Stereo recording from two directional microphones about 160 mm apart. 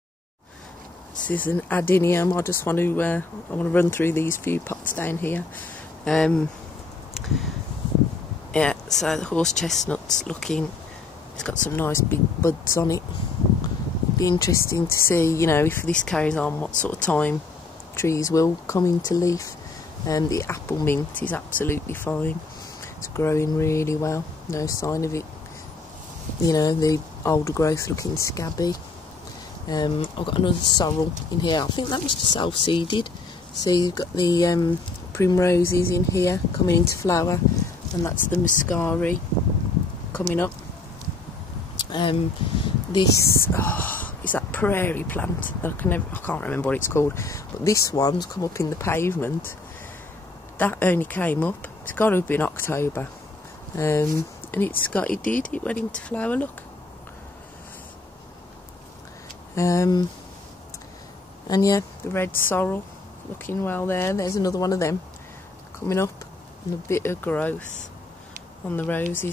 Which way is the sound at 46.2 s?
10° left (ahead or behind).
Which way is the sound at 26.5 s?
20° left (ahead or behind).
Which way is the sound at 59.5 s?
20° left (ahead or behind).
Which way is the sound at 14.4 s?
15° left (ahead or behind).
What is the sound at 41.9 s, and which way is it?
Speech, 30° left (ahead or behind).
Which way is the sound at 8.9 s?
Centre (ahead or behind).